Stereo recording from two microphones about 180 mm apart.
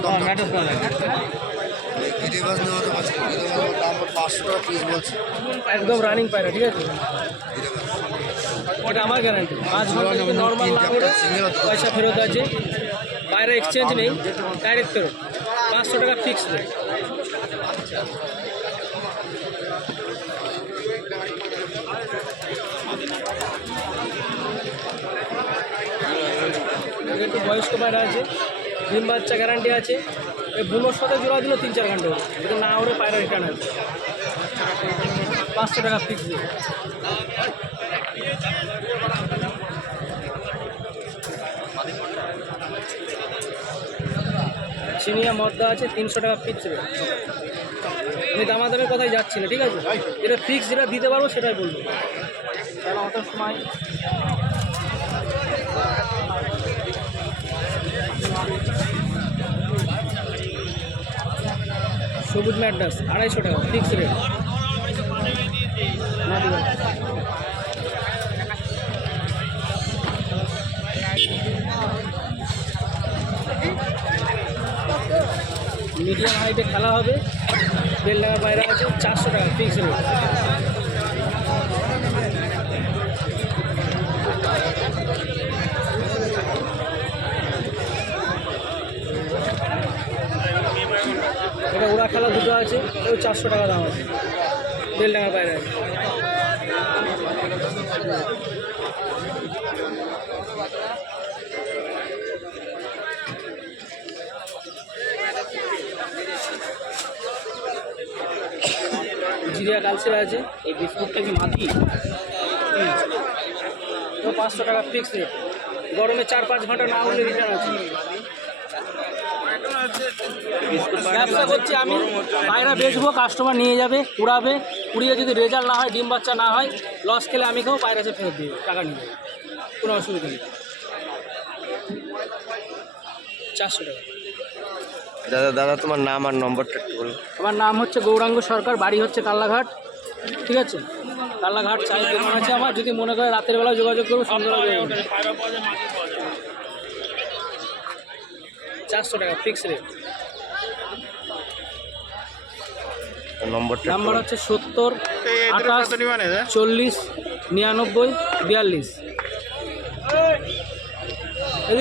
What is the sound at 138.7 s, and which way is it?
A man's voice, 15° left (ahead or behind).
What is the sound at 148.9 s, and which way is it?
Speech, 60° left (ahead or behind).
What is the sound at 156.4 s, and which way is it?
A man's voice, 40° left (ahead or behind).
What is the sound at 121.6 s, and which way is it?
A man's voice, 35° left (ahead or behind).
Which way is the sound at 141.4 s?
30° left (ahead or behind).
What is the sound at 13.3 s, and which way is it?
Speech, 70° left (ahead or behind).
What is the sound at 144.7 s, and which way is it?
A man's voice, 35° right (ahead or behind).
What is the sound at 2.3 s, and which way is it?
A man's voice, 50° left (ahead or behind).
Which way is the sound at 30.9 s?
45° left (ahead or behind).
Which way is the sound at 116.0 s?
50° left (ahead or behind).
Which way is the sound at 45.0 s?
40° left (ahead or behind).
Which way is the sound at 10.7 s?
55° left (ahead or behind).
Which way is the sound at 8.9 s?
35° left (ahead or behind).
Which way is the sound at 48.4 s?
55° left (ahead or behind).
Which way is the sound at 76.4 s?
35° left (ahead or behind).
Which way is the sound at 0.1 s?
45° left (ahead or behind).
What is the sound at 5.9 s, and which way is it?
A man's voice, 15° left (ahead or behind).